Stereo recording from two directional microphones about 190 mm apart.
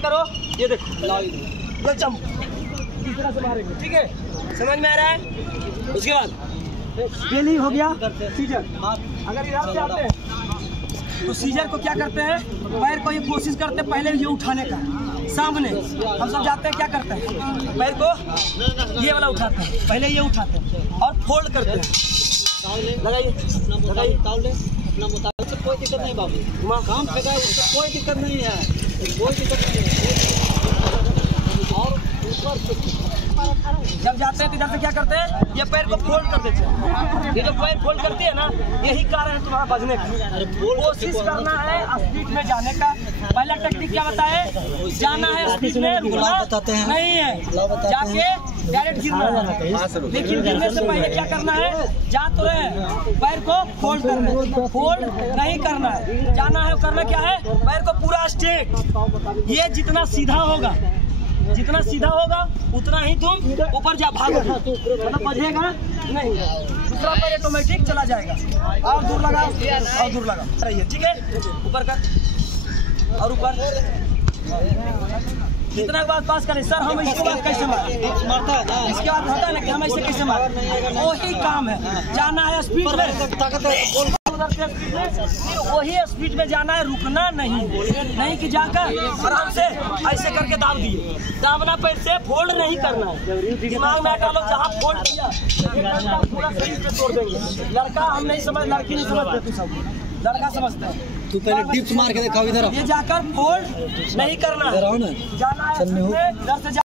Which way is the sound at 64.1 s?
20° right (ahead or behind).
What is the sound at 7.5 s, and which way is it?
A man's voice, 15° right (ahead or behind).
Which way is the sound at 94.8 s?
40° right (ahead or behind).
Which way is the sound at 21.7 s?
40° right (ahead or behind).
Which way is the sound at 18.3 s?
40° right (ahead or behind).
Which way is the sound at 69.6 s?
50° right (ahead or behind).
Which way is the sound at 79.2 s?
10° right (ahead or behind).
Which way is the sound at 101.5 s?
60° right (ahead or behind).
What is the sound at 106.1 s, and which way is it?
Speech, 10° right (ahead or behind).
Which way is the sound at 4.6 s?
45° right (ahead or behind).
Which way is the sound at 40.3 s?
35° right (ahead or behind).